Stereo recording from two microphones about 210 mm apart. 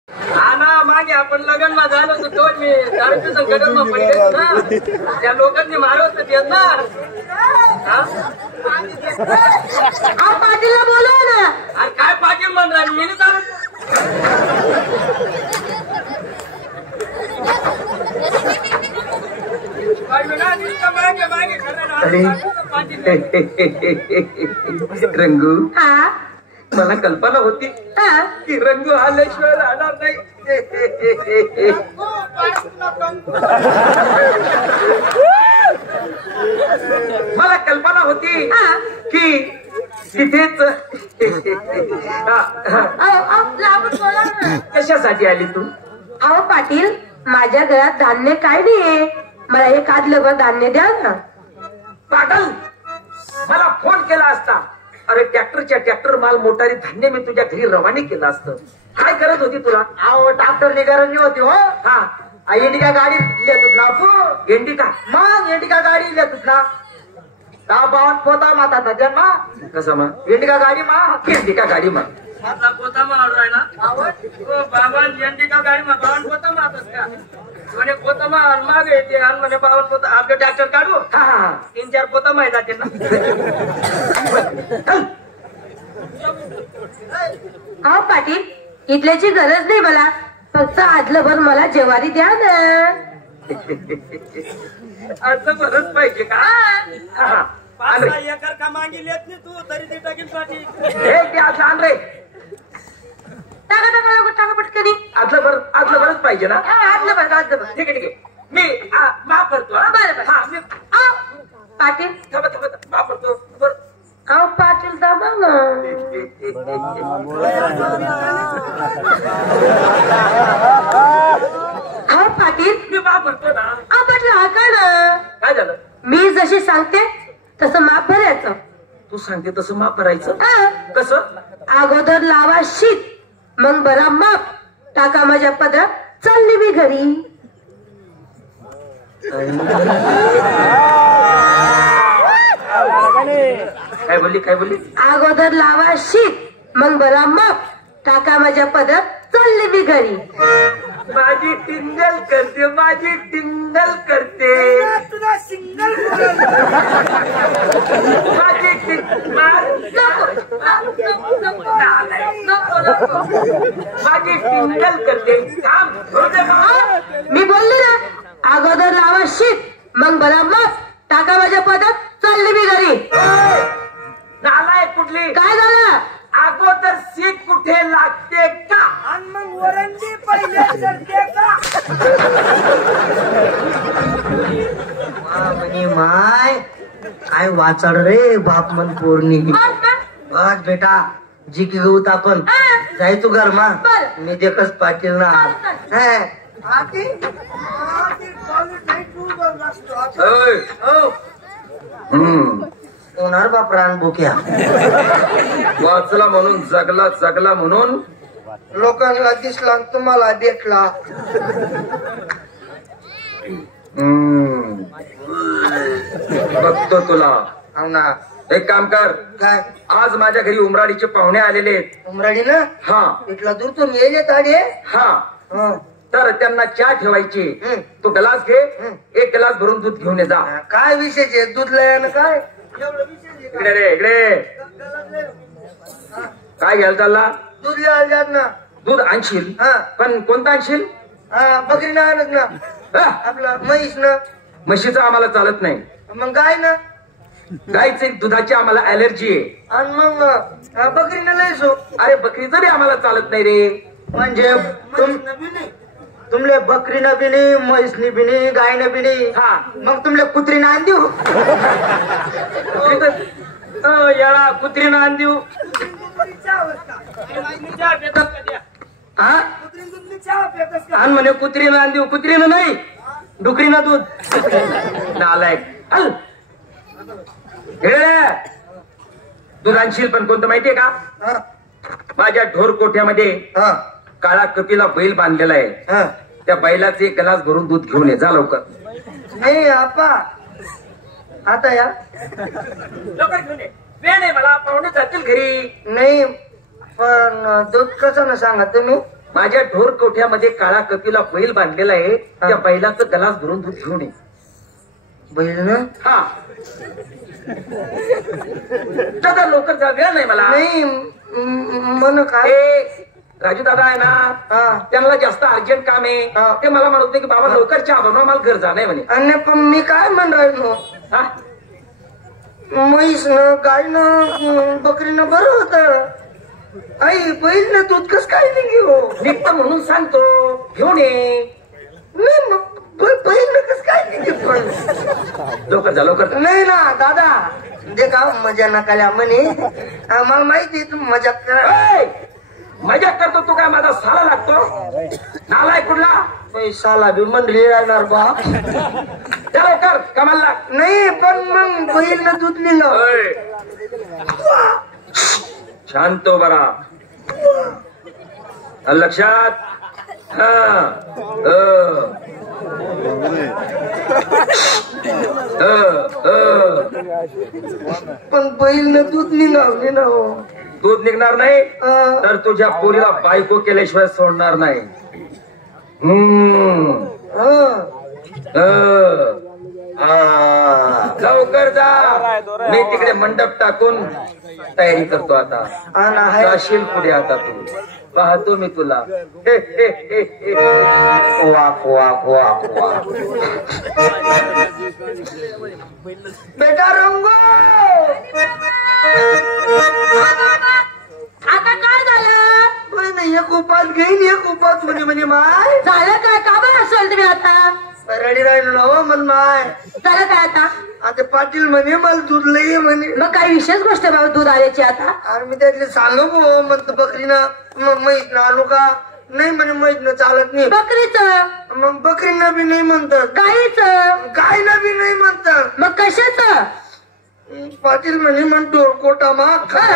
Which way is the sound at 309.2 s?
55° left (ahead or behind).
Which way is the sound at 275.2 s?
60° left (ahead or behind).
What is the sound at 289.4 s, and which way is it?
Speech, 55° left (ahead or behind).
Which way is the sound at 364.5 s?
55° left (ahead or behind).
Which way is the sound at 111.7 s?
55° left (ahead or behind).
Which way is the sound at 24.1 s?
55° left (ahead or behind).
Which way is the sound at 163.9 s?
55° left (ahead or behind).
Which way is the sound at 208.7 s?
55° left (ahead or behind).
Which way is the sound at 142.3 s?
55° left (ahead or behind).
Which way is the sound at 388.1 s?
55° left (ahead or behind).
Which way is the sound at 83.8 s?
35° right (ahead or behind).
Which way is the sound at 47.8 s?
55° left (ahead or behind).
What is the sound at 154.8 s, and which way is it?
Speech, 5° right (ahead or behind).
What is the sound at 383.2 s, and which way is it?
Speech, 55° left (ahead or behind).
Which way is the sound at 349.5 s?
55° left (ahead or behind).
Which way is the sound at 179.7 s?
10° right (ahead or behind).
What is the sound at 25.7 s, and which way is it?
Speech, 55° left (ahead or behind).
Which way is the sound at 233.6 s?
55° left (ahead or behind).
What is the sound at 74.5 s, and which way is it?
A man's voice, 55° left (ahead or behind).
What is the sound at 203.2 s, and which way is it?
Speech, 55° left (ahead or behind).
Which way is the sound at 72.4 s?
60° left (ahead or behind).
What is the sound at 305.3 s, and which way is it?
Speech, 55° left (ahead or behind).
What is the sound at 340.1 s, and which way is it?
A man's voice, 55° left (ahead or behind).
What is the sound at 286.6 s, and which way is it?
Speech, 55° left (ahead or behind).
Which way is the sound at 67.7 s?
55° left (ahead or behind).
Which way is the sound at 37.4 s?
55° left (ahead or behind).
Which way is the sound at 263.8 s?
55° left (ahead or behind).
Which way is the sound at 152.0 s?
55° left (ahead or behind).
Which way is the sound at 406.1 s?
55° left (ahead or behind).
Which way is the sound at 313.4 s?
55° left (ahead or behind).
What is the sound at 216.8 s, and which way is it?
A man's voice, 55° left (ahead or behind).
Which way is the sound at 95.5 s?
55° left (ahead or behind).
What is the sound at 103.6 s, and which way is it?
A woman's voice, 55° left (ahead or behind).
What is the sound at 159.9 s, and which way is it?
A man's voice, 55° left (ahead or behind).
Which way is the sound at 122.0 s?
55° left (ahead or behind).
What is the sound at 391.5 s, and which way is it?
Speech, 55° left (ahead or behind).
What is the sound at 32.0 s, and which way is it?
Speech, 10° left (ahead or behind).